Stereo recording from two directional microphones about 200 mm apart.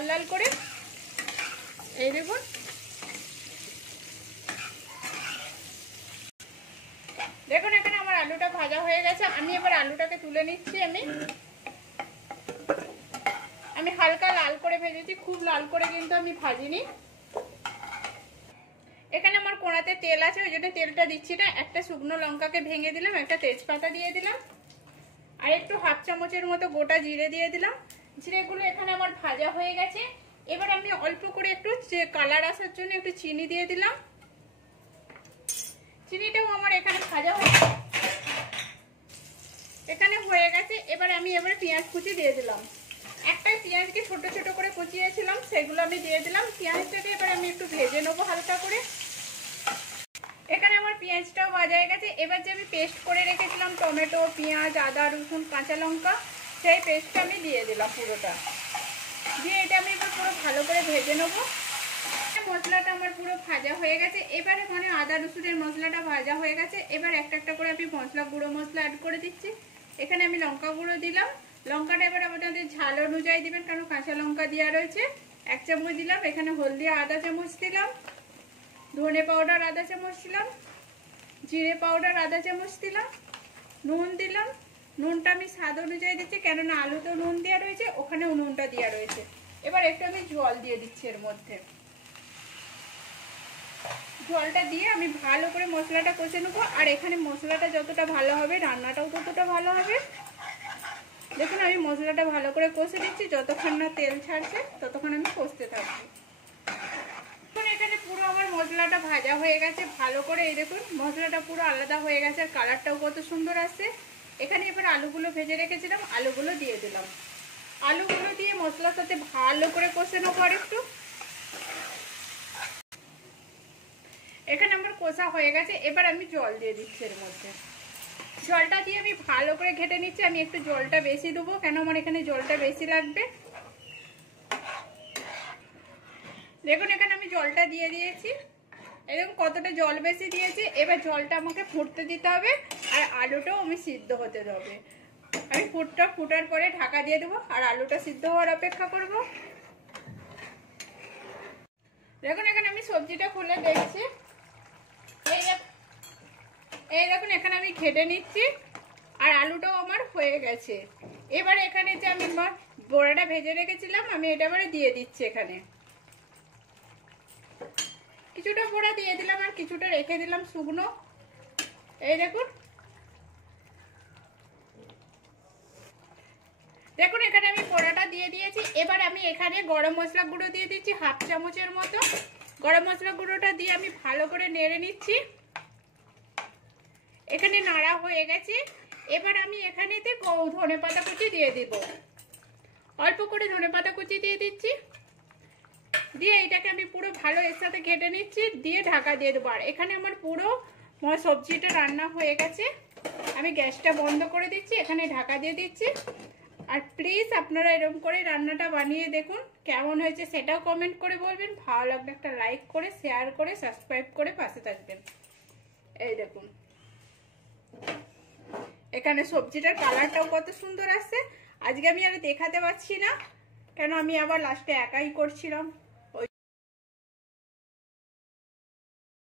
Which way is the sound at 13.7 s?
45° right (ahead or behind).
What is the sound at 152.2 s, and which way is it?
A woman's voice, 50° right (ahead or behind).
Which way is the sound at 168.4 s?
45° right (ahead or behind).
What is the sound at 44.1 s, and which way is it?
A woman's voice, 50° right (ahead or behind).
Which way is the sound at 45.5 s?
45° right (ahead or behind).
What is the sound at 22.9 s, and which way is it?
A woman's voice, 50° right (ahead or behind).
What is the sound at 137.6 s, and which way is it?
A woman's voice, 50° right (ahead or behind).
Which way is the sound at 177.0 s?
50° right (ahead or behind).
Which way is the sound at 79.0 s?
55° right (ahead or behind).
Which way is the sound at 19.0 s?
50° right (ahead or behind).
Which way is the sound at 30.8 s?
50° right (ahead or behind).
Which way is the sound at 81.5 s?
55° right (ahead or behind).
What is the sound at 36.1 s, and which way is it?
A woman's voice, 50° right (ahead or behind).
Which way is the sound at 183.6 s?
55° right (ahead or behind).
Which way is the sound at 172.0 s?
45° right (ahead or behind).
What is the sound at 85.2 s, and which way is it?
A woman's voice, 55° right (ahead or behind).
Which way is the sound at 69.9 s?
55° right (ahead or behind).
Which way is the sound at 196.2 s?
55° right (ahead or behind).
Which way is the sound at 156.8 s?
50° right (ahead or behind).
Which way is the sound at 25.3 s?
55° right (ahead or behind).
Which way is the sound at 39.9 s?
50° right (ahead or behind).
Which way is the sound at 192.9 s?
55° right (ahead or behind).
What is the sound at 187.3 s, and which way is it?
A woman's voice, 55° right (ahead or behind).